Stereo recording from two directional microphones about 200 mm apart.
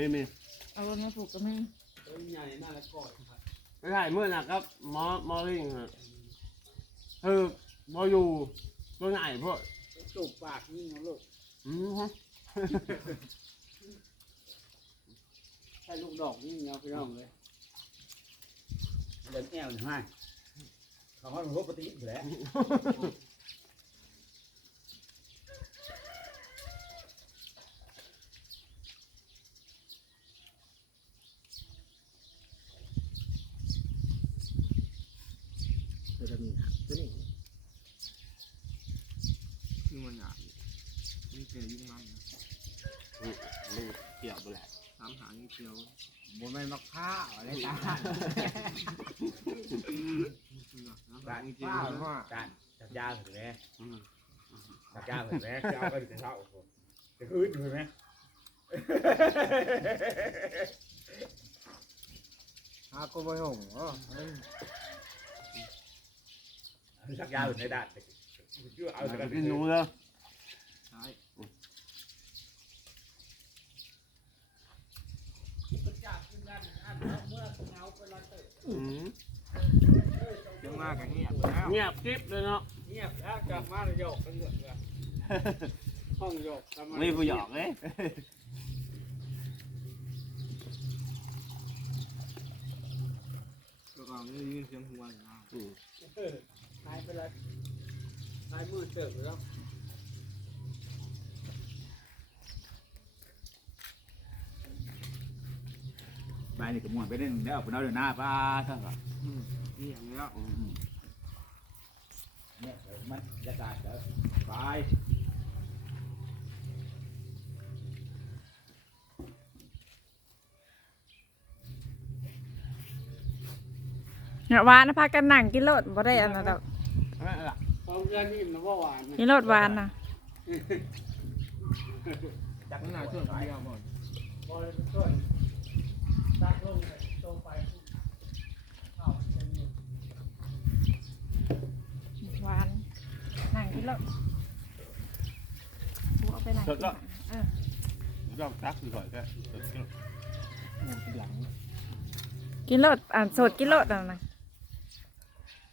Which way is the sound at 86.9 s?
5° left (ahead or behind).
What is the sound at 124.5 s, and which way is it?
Speech, centre (ahead or behind).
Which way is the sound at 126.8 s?
5° left (ahead or behind).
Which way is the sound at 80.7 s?
Centre (ahead or behind).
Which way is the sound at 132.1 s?
50° left (ahead or behind).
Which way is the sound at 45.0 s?
5° left (ahead or behind).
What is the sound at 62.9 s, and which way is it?
Speech, 15° right (ahead or behind).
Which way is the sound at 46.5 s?
10° right (ahead or behind).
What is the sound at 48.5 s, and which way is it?
Speech, 15° right (ahead or behind).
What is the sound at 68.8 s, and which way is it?
Speech, 5° right (ahead or behind).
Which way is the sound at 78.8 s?
5° left (ahead or behind).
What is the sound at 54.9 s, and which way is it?
Speech, centre (ahead or behind).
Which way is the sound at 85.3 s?
5° left (ahead or behind).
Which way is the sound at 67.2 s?
5° right (ahead or behind).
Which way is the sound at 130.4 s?
60° left (ahead or behind).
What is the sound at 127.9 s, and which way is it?
Speech, 35° left (ahead or behind).